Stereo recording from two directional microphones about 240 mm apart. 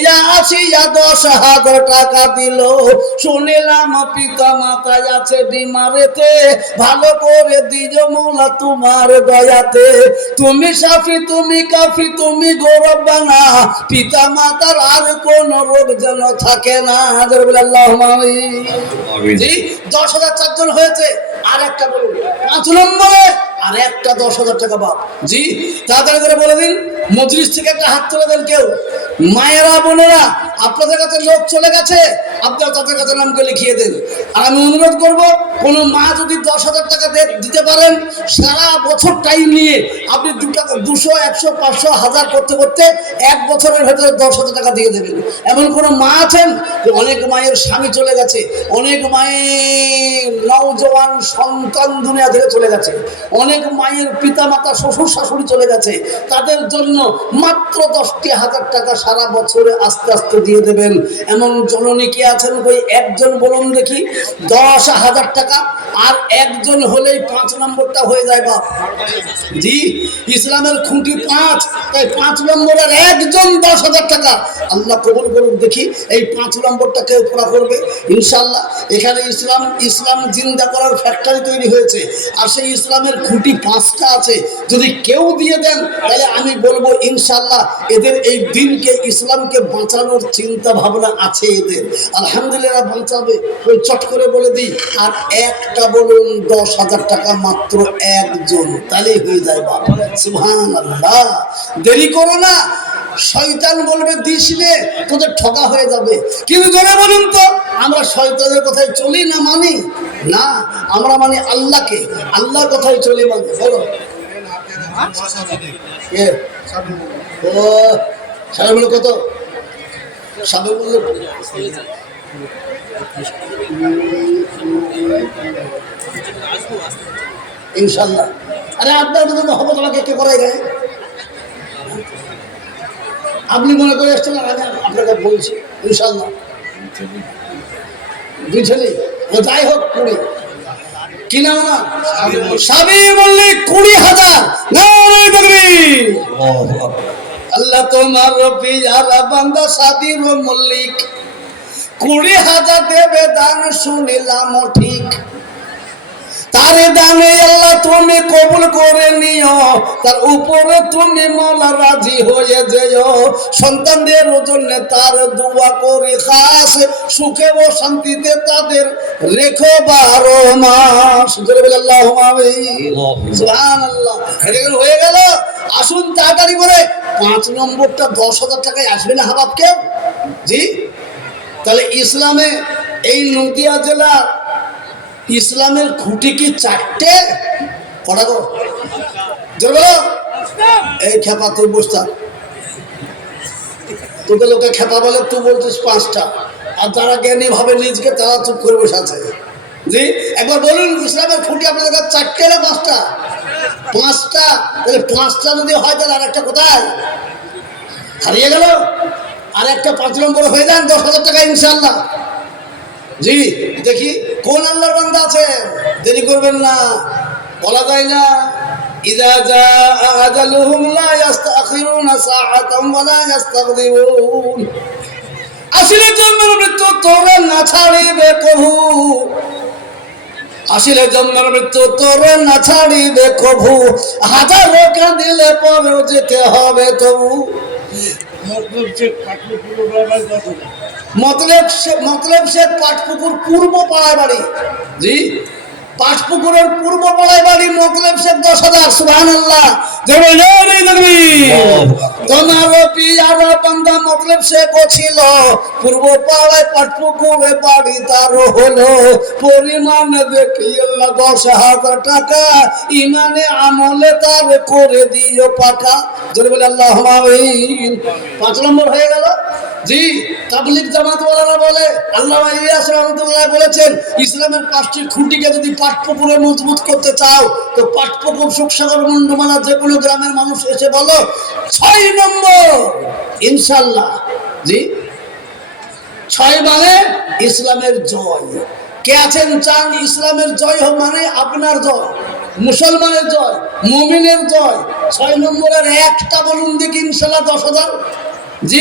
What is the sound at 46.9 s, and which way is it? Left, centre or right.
A man's voice, right.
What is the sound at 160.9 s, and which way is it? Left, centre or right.
A man's voice, right.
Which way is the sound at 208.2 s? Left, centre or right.
Right.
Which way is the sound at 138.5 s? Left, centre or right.
Right.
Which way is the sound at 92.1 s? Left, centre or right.
Right.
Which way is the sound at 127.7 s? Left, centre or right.
Right.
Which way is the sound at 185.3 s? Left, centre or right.
Right.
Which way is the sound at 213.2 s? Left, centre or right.
Right.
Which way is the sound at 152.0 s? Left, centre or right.
Right.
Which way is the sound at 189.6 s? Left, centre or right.
Right.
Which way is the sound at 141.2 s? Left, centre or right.
Right.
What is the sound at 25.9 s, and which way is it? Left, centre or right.
Speech, right.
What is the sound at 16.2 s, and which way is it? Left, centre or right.
A man's voice, right.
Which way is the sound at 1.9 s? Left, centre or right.
Right.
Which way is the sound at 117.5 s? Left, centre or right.
Right.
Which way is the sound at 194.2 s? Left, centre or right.
Right.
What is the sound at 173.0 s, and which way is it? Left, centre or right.
A man's voice, right.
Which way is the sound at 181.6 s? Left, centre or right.
Right.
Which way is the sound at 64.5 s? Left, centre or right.
Right.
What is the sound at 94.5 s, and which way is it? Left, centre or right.
A man's voice, right.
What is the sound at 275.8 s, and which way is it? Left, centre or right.
A man's voice, right.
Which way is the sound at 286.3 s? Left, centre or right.
Right.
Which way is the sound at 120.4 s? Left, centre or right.
Right.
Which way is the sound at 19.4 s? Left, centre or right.
Right.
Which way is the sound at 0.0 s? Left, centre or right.
Right.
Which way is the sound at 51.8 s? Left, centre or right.
Right.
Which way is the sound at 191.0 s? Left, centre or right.
Right.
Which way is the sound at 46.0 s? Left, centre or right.
Right.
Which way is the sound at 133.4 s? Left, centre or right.
Right.